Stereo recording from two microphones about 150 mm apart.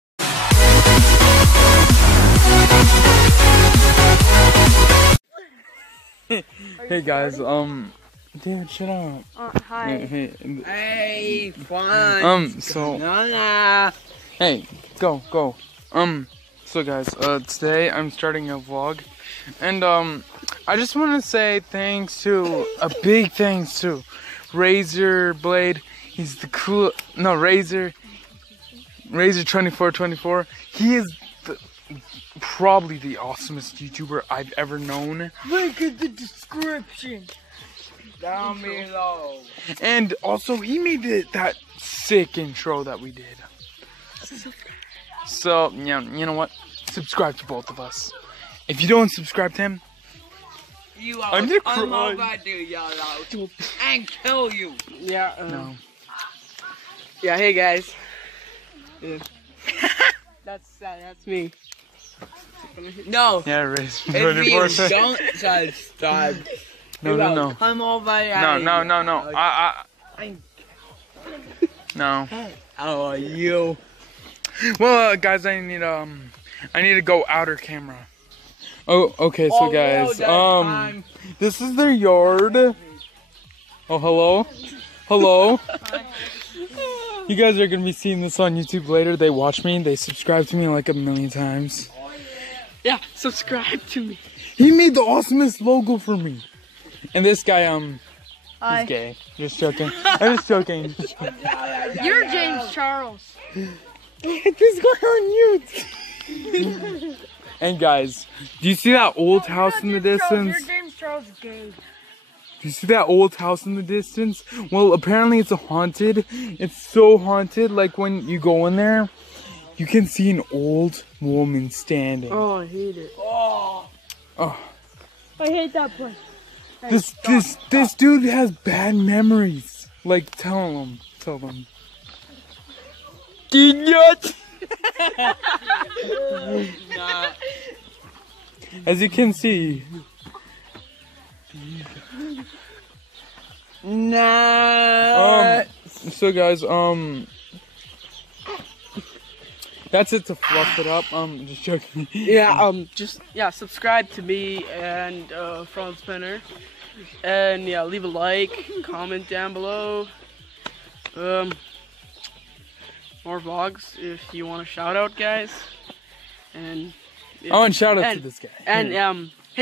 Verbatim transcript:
Hey guys, um, dude, shut up. Uh, hi. Hey, hey, hey, fun. Um, so. No, no. Hey, go, go. Um, so guys, uh, today I'm starting a vlog, and um, I just want to say thanks to a big thanks to Razor Blade. He's the cool. No, Razor. Razor twenty-four twenty-four. He is the. Probably the awesomest YouTuber I've ever known. Look at the description down below. And also, he made it that sick intro that we did. So, yeah, you know what? Subscribe to both of us. If you don't subscribe to him, you are I'm gonna cry. And kill you. Yeah. Uh, no. Yeah. Hey guys. Yeah. that's uh, that's me. No. Yeah, if you don't subscribe, no, no, no. Come over no, no, no, no. I, I. No. How are you? Well, uh, guys, I need um, I need to go outer camera. Oh, okay, so oh, guys, no, um, time. This is their yard. Oh, hello, hello. You guys are gonna be seeing this on YouTube later. They watch me. They subscribe to me like a million times. Yeah, subscribe to me. He made the awesomest logo for me. And this guy, um, Hi. He's gay. Just joking. I'm just joking. You're James Charles. Get this guy on mute. And guys, do you see that old no, house in the James distance? Charles. You're James Charles is gay. Do you see that old house in the distance? Well, apparently it's a haunted. It's so haunted, like when you go in there, you can see an old woman standing. Oh, I hate it. Oh, oh. I hate that place. Hey, this stop, this stop. this dude has bad memories. Like, tell him, tell him. Idiot. Nah. As you can see. Nah. Um. So guys, um. That's it to fluff it up. Um, just joking. Yeah, um, just, yeah, subscribe to me and, uh, Front Spinner. And, yeah, leave a like, comment down below. Um, more vlogs if you want a shout out, guys. And, yeah. I want shout out and, to this guy. And, um,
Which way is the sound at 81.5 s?
25° left (ahead or behind).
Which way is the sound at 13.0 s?
55° left (ahead or behind).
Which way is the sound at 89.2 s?
40° left (ahead or behind).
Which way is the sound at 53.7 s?
90° left.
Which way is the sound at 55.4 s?
30° left (ahead or behind).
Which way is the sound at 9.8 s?
60° left (ahead or behind).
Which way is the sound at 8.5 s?
30° left (ahead or behind).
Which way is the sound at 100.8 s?
35° left (ahead or behind).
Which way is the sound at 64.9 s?
75° left (ahead or behind).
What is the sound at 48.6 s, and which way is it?
Speech, 25° left (ahead or behind).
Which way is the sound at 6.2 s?
20° left (ahead or behind).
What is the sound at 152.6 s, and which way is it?
Speech, 35° left (ahead or behind).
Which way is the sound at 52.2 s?
90° left.